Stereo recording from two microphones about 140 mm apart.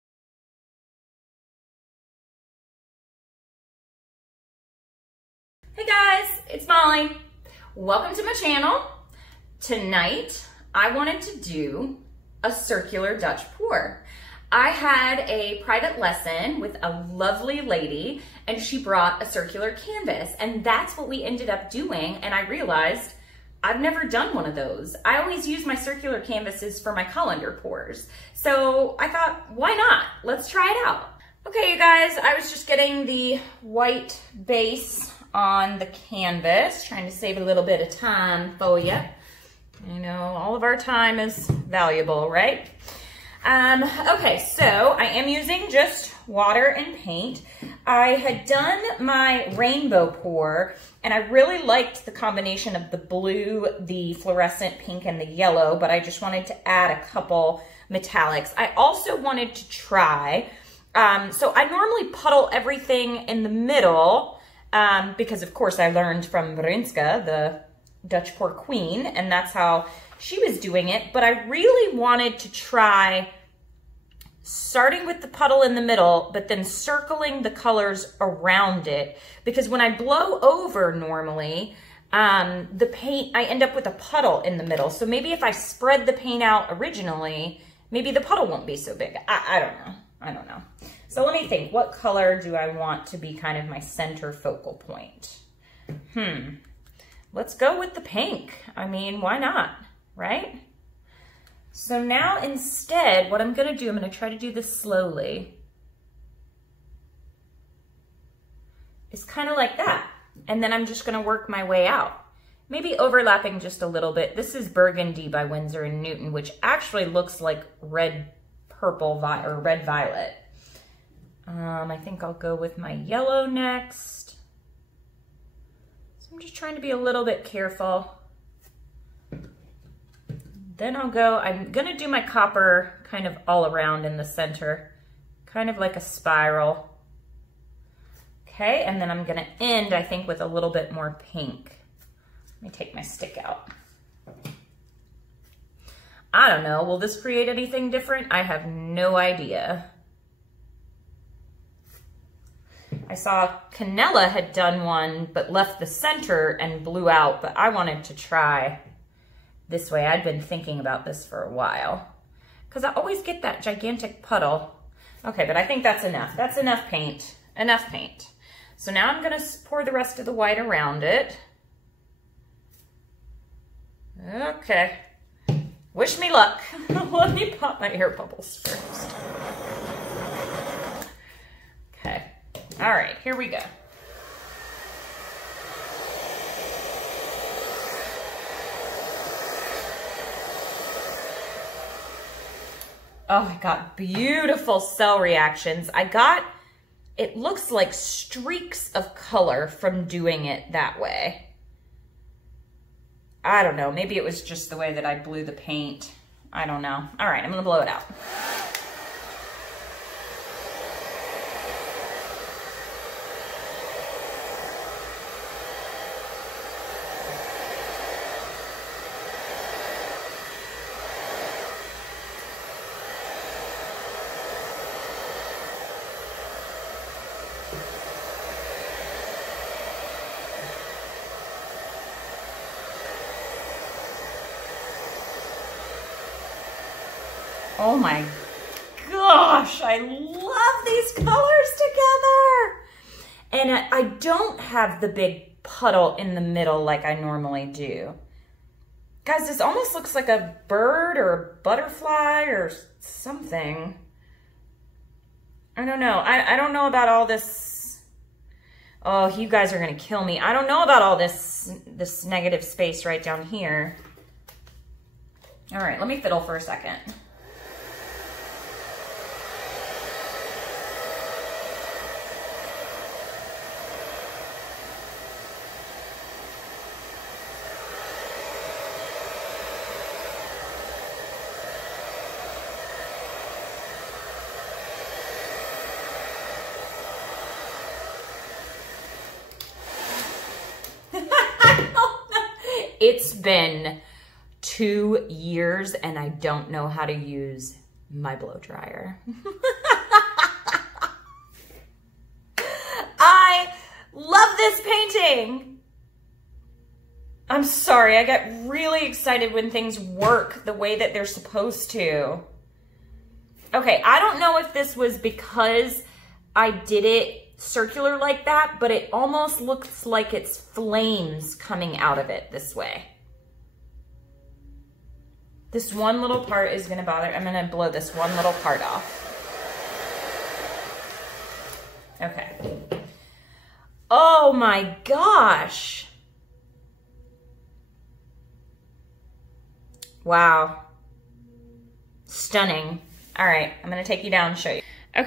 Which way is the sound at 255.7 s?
10° right (ahead or behind).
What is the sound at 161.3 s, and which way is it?
A woman's voice, 10° left (ahead or behind).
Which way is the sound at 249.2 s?
Centre (ahead or behind).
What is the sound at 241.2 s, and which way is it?
A woman's voice, 25° right (ahead or behind).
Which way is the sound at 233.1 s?
10° left (ahead or behind).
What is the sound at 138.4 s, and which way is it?
Speech, 10° left (ahead or behind).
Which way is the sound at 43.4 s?
15° right (ahead or behind).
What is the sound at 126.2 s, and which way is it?
A woman's voice, 5° left (ahead or behind).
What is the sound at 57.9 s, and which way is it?
A woman's voice, centre (ahead or behind).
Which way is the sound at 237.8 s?
5° right (ahead or behind).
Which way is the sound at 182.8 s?
10° left (ahead or behind).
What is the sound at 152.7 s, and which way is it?
A woman's voice, 20° left (ahead or behind).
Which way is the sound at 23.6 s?
5° left (ahead or behind).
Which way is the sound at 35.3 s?
5° left (ahead or behind).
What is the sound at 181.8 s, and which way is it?
Music, 15° left (ahead or behind).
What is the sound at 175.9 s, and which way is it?
A woman's voice, 5° left (ahead or behind).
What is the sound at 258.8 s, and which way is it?
A woman's voice, centre (ahead or behind).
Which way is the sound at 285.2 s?
5° left (ahead or behind).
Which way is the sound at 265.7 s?
15° right (ahead or behind).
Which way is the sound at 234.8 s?
25° left (ahead or behind).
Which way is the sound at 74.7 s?
5° left (ahead or behind).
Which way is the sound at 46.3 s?
10° left (ahead or behind).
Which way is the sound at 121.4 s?
15° left (ahead or behind).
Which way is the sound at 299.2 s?
Centre (ahead or behind).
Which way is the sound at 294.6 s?
Centre (ahead or behind).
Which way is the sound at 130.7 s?
10° left (ahead or behind).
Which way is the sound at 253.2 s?
10° right (ahead or behind).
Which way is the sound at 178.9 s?
Centre (ahead or behind).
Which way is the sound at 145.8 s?
15° left (ahead or behind).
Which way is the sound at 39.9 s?
10° left (ahead or behind).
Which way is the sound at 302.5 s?
Centre (ahead or behind).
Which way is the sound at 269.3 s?
Centre (ahead or behind).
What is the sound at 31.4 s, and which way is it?
A woman's voice, 10° right (ahead or behind).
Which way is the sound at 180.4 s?
Centre (ahead or behind).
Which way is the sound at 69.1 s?
5° left (ahead or behind).